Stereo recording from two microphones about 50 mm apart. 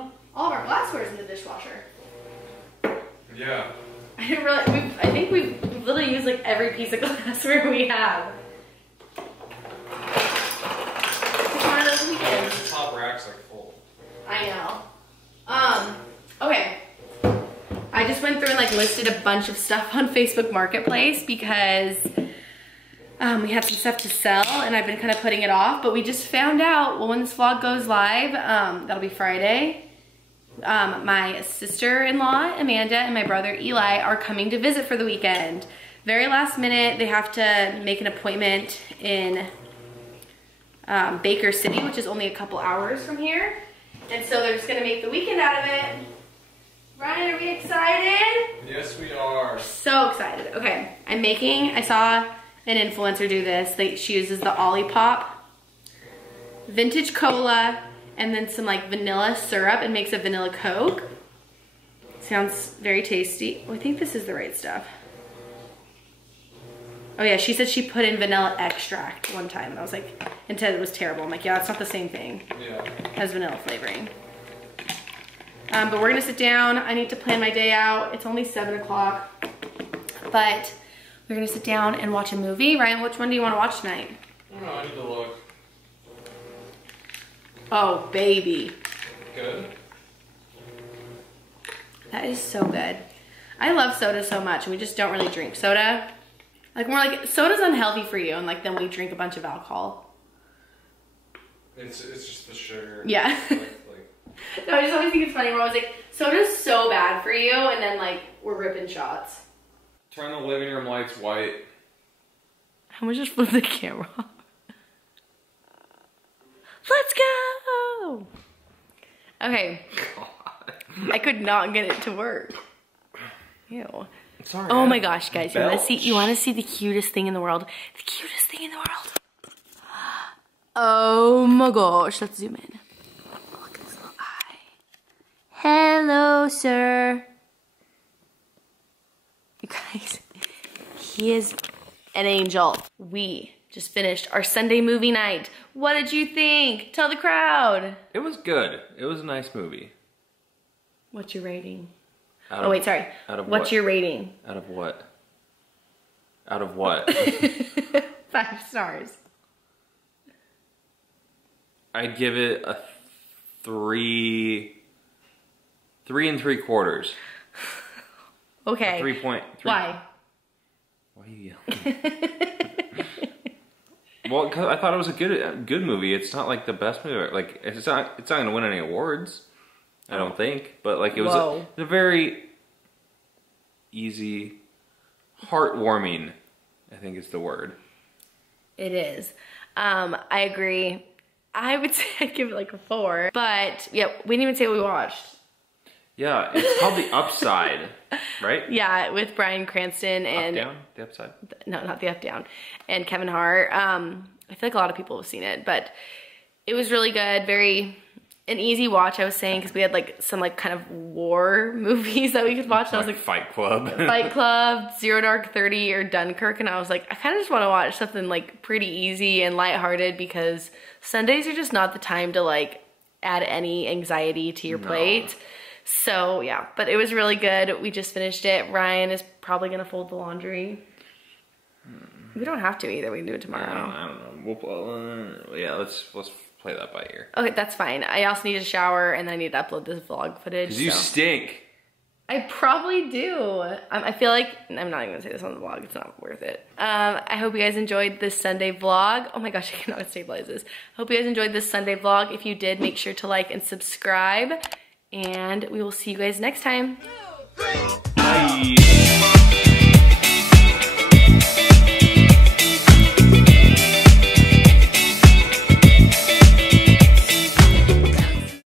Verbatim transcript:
All of our glassware is in the dishwasher. Yeah. I didn't really, we've, I think we've, we've literally used like every piece of glassware we have. It's one of those weekends. Oh, the top rack's like full. I know. Um, okay. I just went through and like listed a bunch of stuff on Facebook Marketplace because um, we have some stuff to sell and I've been kind of putting it off, but we just found out, well, when this vlog goes live, um, that'll be Friday. Um, my sister-in-law, Amanda, and my brother, Eli, are coming to visit for the weekend. Very last minute, they have to make an appointment in um, Baker City, which is only a couple hours from here. And so they're just gonna make the weekend out of it. Ryan, are we excited? Yes, we are. So excited. Okay, I'm making, I saw an influencer do this. They, she uses the Olipop vintage cola and then some like vanilla syrup and makes a vanilla Coke. Sounds very tasty. Oh, I think this is the right stuff. Oh yeah, she said she put in vanilla extract one time. I was like, and Ted, it was terrible. I'm like, yeah, it's not the same thing yeah. as vanilla flavoring. Um, but we're gonna sit down. I need to plan my day out. It's only seven o'clock, but we're gonna sit down and watch a movie. Ryan, which one do you wanna watch tonight? I don't know, I need to look. Oh, baby. Good. That is so good. I love soda so much, and we just don't really drink soda. Like, more like, soda's unhealthy for you, and like, then we drink a bunch of alcohol. It's, it's just the sugar. Yeah. Like, like. No, I just always think it's funny, we're always like, soda's so bad for you, and then like, we're ripping shots. Turn the living room lights white. I'm gonna just flip the camera off. Let's go! Okay. God. I could not get it to work. Ew. Sorry. Oh my gosh, guys, you wanna see you wanna see the cutest thing in the world? The cutest thing in the world. Oh my gosh, let's zoom in. Look at this little eye. Hello, sir. You guys, he is an angel. We just finished our Sunday movie night. What did you think? Tell the crowd. It was good. It was a nice movie. What's your rating? Out oh, of, wait, sorry. Out of What's what? your rating? Out of what? Out of what? Five stars. I'd give it a three, three and three quarters. Okay. A three point three. Why? Why are you yelling? Well, cause I thought it was a good, good movie. It's not like the best movie. Like it's not, it's not gonna win any awards. I don't think, but like it was a, a very easy, heartwarming, I think is the word. It is. Um, I agree. I would say I'd give it like a four, but yeah, we didn't even say what we watched. Yeah, it's called The Upside, right? Yeah, with Bryan Cranston and Up Down, The Upside. No, not The Up Down, and Kevin Hart. Um, I feel like a lot of people have seen it, but it was really good. Very. An easy watch, I was saying, because we had like some like kind of war movies that we could watch. And like I was like Fight Club, Fight Club, Zero Dark Thirty, or Dunkirk, and I was like, I kind of just want to watch something like pretty easy and lighthearted because Sundays are just not the time to like add any anxiety to your no. plate. So yeah, but it was really good. We just finished it. Ryan is probably gonna fold the laundry. Hmm. We don't have to either. We can do it tomorrow. I don't know. We'll, uh, yeah, let's let's. play that by ear. Okay, that's fine. I also need a shower and I need to upload this vlog footage. Cause you so. stink. I probably do. Um, I feel like, I'm not even gonna say this on the vlog, it's not worth it. Um, I hope you guys enjoyed this Sunday vlog. Oh my gosh, I cannot stabilize this. Hope you guys enjoyed this Sunday vlog. If you did, make sure to like and subscribe. And we will see you guys next time. Bye.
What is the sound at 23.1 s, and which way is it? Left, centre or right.
A woman's voice, centre.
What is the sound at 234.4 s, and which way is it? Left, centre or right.
Speech, right.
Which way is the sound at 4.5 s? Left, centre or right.
Left.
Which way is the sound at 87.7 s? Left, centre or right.
Centre.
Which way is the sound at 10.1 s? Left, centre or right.
Centre.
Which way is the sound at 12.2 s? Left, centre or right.
Centre.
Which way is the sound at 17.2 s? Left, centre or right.
Centre.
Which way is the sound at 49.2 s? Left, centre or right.
Centre.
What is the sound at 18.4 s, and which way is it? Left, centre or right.
A woman's voice, centre.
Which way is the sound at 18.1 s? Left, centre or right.
Centre.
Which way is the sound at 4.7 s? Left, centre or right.
Centre.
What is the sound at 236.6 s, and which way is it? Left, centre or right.
Speech, centre.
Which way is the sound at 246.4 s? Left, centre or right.
Centre.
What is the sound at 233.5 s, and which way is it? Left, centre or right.
Speech, centre.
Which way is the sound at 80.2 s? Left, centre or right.
Centre.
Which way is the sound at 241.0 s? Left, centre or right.
Centre.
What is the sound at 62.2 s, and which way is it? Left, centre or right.
A woman's voice, centre.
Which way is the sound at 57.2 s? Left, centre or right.
Left.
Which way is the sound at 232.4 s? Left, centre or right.
Centre.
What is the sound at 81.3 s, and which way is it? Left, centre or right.
Speech, centre.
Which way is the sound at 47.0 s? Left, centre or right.
Left.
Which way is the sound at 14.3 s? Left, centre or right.
Left.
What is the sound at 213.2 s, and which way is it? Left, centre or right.
Speech, right.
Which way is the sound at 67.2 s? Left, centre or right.
Left.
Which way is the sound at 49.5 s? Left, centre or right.
Left.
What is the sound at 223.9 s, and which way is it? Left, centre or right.
Speech, centre.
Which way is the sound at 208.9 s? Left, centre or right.
Centre.